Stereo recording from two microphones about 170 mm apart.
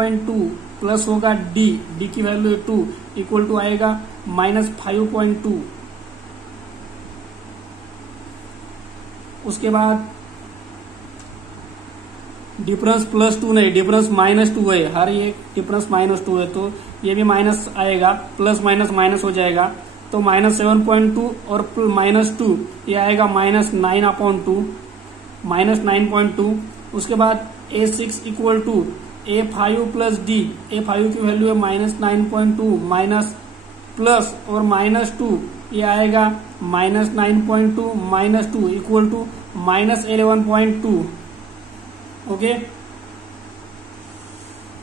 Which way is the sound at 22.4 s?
35° right (ahead or behind).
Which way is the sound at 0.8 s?
30° right (ahead or behind).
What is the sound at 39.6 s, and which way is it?
A man's voice, 35° right (ahead or behind).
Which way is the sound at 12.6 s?
30° right (ahead or behind).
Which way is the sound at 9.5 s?
35° right (ahead or behind).